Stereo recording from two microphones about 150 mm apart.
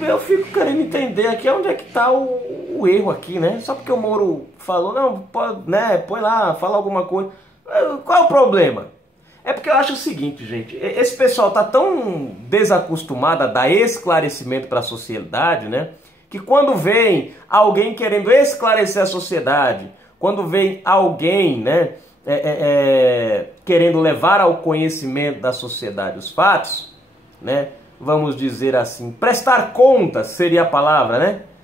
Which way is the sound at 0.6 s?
15° left (ahead or behind).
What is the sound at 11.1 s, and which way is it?
Speech, 15° left (ahead or behind).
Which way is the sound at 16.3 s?
15° left (ahead or behind).